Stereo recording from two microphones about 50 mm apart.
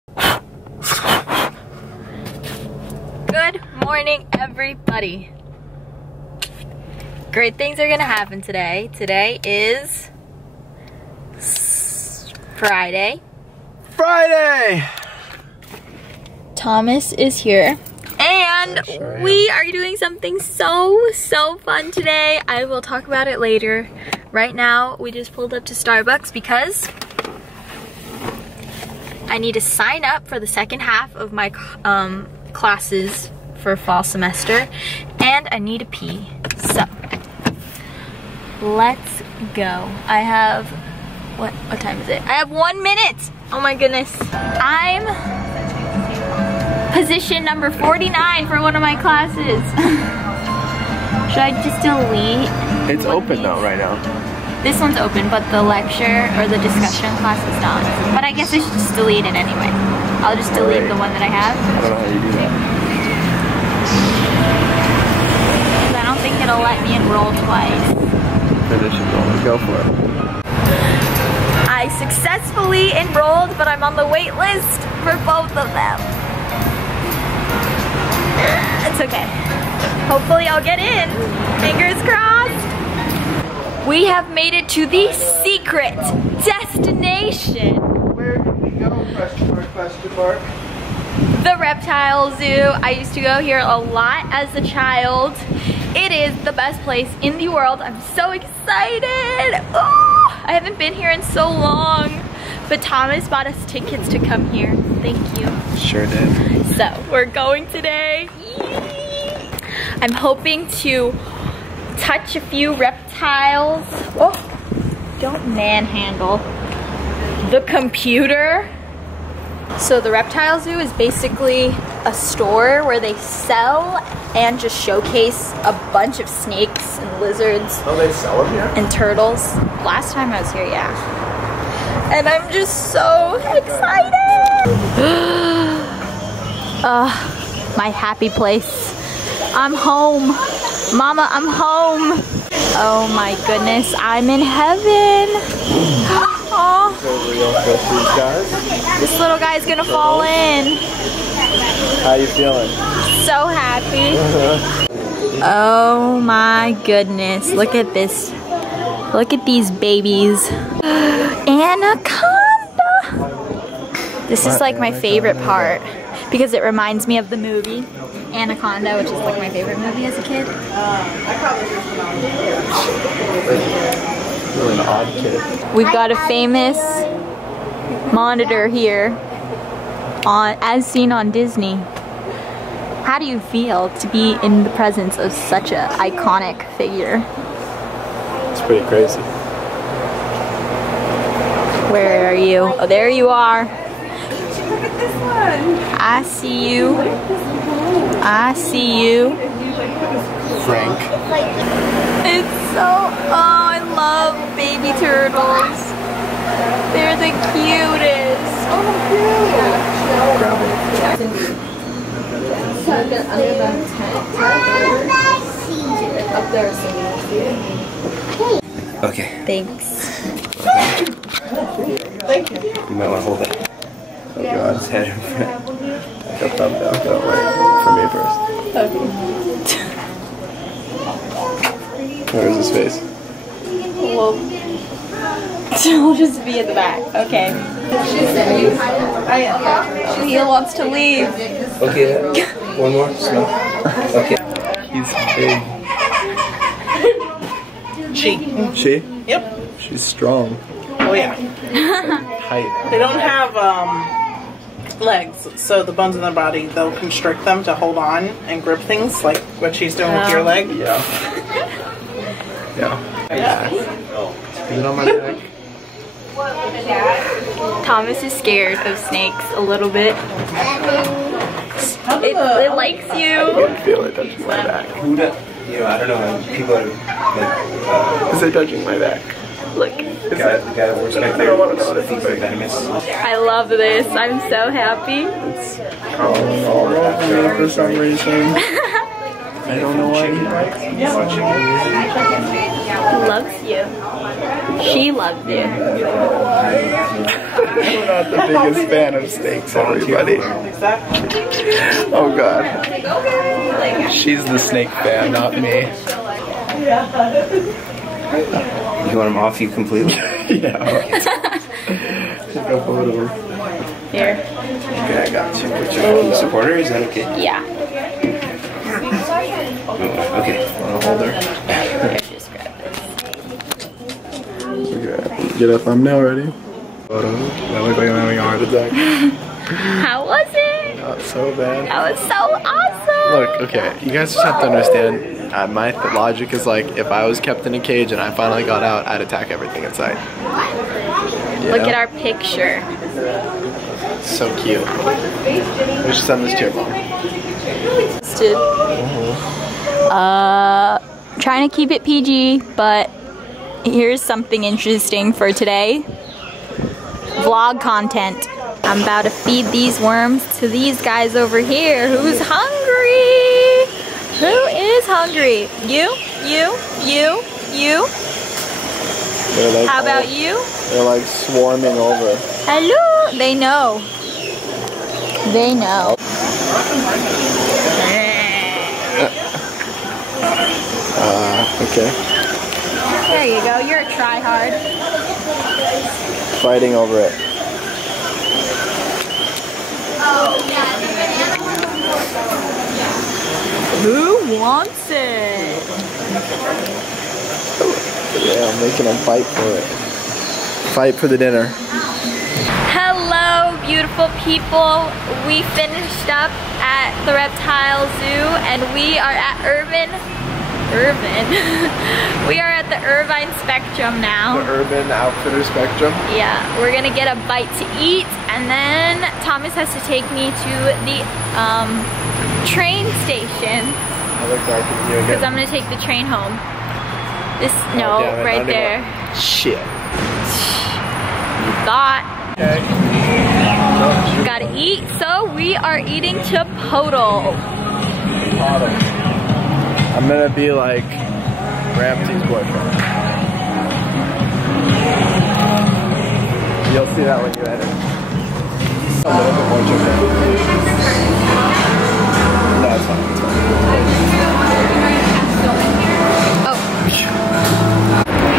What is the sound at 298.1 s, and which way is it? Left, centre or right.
A man's voice, centre.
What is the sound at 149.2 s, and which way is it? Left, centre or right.
A woman's voice, centre.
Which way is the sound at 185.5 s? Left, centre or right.
Centre.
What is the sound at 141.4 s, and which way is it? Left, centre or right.
Speech, right.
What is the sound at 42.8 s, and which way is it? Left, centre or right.
Speech, centre.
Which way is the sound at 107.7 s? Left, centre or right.
Right.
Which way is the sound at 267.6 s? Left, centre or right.
Centre.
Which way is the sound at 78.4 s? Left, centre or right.
Centre.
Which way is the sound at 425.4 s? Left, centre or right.
Right.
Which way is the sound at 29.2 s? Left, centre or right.
Centre.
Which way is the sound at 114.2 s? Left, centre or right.
Left.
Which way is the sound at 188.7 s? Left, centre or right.
Centre.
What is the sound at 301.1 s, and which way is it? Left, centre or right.
Speech, left.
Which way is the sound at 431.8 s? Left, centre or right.
Centre.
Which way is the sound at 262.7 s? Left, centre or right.
Centre.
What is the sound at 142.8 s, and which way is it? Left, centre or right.
Speech, centre.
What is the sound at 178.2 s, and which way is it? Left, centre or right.
Speech, centre.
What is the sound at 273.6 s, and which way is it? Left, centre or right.
Speech, right.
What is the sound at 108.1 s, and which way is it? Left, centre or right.
Speech, centre.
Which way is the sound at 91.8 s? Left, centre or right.
Centre.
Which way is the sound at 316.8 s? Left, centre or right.
Right.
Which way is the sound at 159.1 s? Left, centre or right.
Centre.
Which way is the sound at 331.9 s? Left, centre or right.
Centre.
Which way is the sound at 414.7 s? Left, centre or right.
Left.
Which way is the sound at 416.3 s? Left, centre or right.
Centre.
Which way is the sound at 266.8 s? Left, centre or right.
Centre.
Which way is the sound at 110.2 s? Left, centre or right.
Centre.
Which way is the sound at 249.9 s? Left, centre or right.
Right.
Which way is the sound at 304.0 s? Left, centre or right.
Right.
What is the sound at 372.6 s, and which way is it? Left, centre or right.
Speech, centre.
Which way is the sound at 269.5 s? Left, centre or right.
Left.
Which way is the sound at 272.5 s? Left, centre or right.
Left.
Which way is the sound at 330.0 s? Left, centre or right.
Centre.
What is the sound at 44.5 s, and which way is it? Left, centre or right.
Speech, centre.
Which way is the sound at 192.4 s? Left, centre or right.
Centre.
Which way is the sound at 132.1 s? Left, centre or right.
Centre.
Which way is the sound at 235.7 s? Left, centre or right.
Centre.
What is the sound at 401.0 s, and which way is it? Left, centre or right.
Speech, centre.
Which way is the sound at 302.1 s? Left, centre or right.
Centre.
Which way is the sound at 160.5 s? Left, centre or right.
Centre.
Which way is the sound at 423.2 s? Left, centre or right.
Centre.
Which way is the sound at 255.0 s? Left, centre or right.
Left.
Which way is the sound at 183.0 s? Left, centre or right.
Centre.